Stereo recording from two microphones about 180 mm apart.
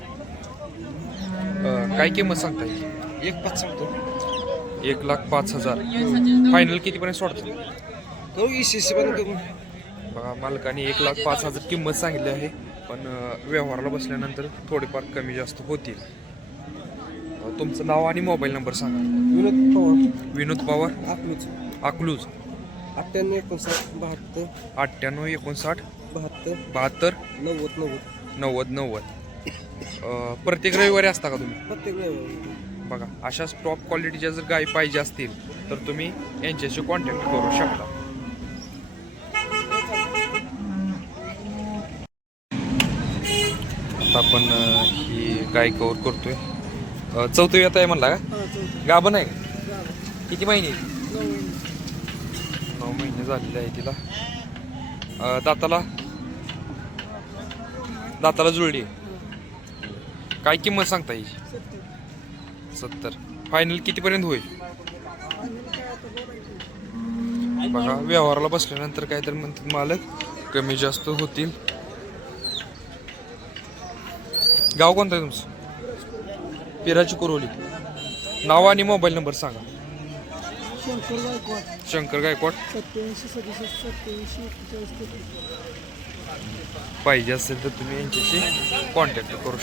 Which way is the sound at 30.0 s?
5° left (ahead or behind).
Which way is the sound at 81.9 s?
Centre (ahead or behind).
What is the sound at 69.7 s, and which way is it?
Speech, 15° left (ahead or behind).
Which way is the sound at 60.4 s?
10° left (ahead or behind).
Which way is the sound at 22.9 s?
50° right (ahead or behind).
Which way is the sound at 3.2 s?
70° left (ahead or behind).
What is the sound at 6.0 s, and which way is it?
Speech, 80° left.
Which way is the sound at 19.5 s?
50° right (ahead or behind).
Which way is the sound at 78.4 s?
5° left (ahead or behind).